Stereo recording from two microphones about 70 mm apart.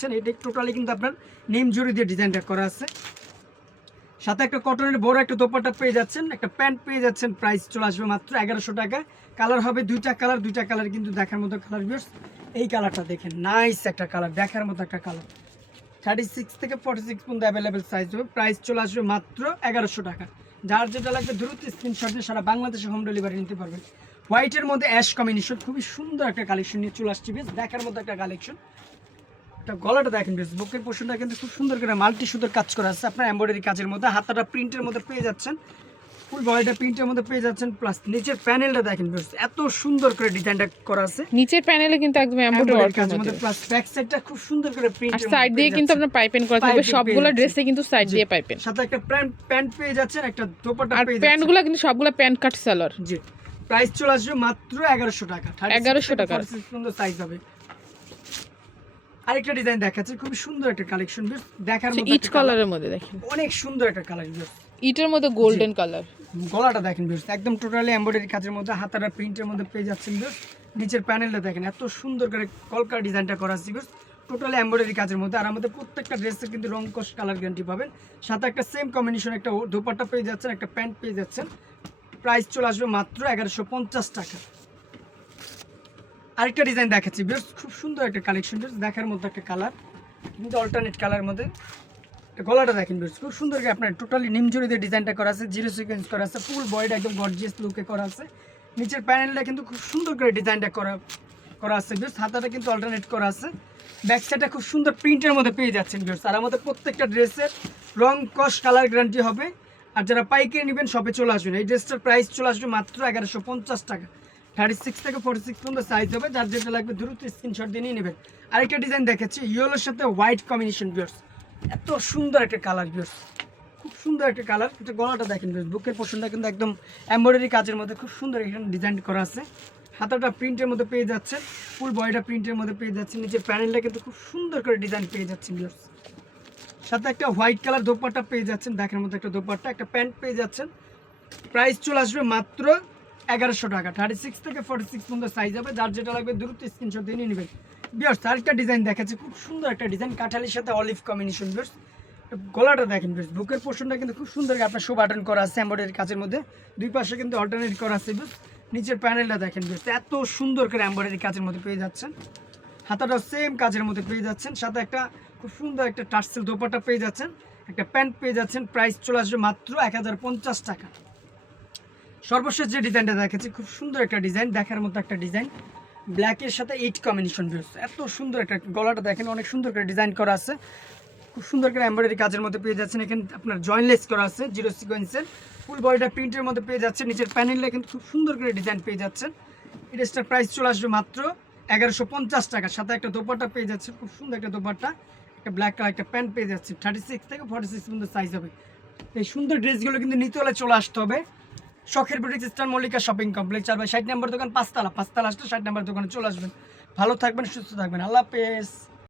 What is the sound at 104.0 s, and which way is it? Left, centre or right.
Speech, left.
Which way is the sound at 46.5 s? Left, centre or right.
Centre.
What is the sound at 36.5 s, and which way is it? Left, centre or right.
Speech, left.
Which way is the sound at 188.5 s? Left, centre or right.
Left.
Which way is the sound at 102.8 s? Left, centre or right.
Left.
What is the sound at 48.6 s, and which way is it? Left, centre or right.
Speech, left.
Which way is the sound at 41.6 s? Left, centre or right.
Left.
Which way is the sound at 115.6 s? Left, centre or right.
Left.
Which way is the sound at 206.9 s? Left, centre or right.
Left.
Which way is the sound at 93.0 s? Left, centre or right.
Left.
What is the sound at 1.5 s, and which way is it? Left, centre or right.
Speech, left.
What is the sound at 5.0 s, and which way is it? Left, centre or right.
Speech, left.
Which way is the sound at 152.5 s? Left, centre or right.
Left.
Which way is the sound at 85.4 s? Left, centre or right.
Left.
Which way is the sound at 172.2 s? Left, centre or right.
Centre.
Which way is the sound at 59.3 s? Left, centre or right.
Centre.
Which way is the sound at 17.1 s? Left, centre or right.
Left.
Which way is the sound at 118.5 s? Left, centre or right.
Left.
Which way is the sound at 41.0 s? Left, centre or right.
Left.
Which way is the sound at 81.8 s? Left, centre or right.
Left.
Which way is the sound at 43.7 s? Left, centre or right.
Left.